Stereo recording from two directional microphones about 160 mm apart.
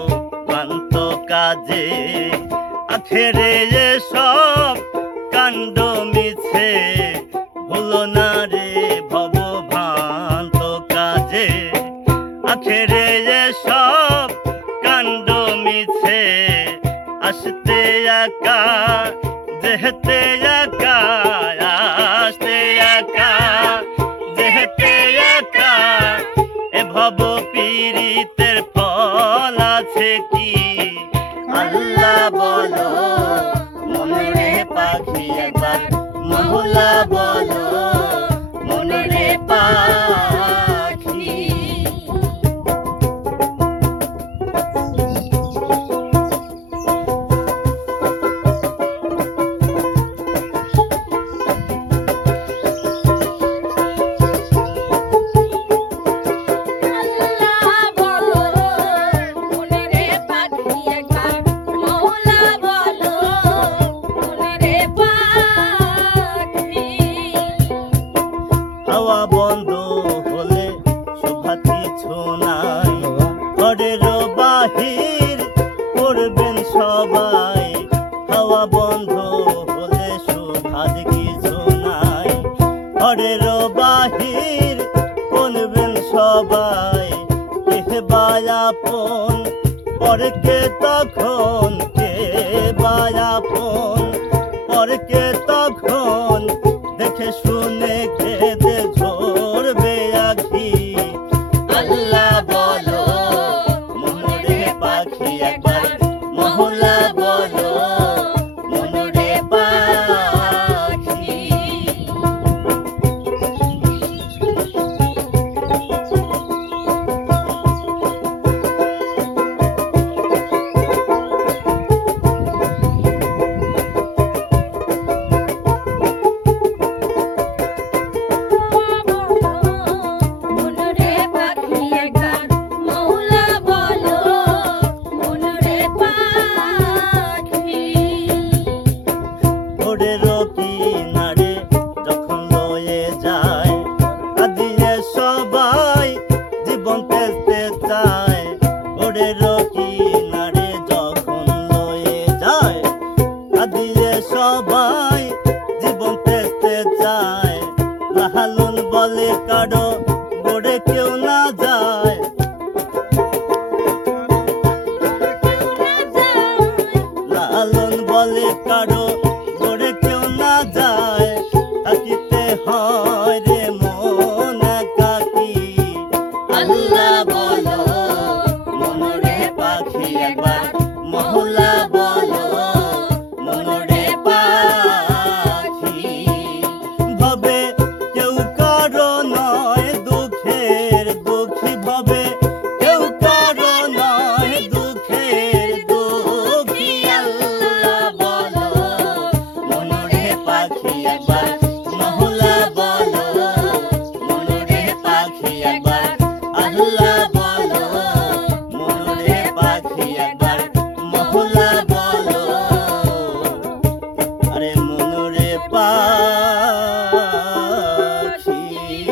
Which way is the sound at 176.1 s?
35° left (ahead or behind).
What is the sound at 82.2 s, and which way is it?
Music, 50° left (ahead or behind).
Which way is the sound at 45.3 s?
50° left (ahead or behind).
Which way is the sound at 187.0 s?
25° left (ahead or behind).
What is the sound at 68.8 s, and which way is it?
Music, 25° left (ahead or behind).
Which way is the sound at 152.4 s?
25° left (ahead or behind).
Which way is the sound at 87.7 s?
25° left (ahead or behind).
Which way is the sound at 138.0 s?
50° left (ahead or behind).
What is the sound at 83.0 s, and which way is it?
Music, 25° left (ahead or behind).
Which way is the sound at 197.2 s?
40° left (ahead or behind).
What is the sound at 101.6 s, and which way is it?
Music, 35° left (ahead or behind).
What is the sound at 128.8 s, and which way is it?
Music, 35° left (ahead or behind).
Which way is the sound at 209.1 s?
30° left (ahead or behind).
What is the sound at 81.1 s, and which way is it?
Music, 50° left (ahead or behind).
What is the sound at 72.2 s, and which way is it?
Music, 20° left (ahead or behind).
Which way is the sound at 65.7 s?
45° left (ahead or behind).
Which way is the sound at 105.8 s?
40° left (ahead or behind).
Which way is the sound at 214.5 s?
25° left (ahead or behind).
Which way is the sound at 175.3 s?
20° left (ahead or behind).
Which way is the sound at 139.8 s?
25° left (ahead or behind).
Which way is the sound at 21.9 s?
25° left (ahead or behind).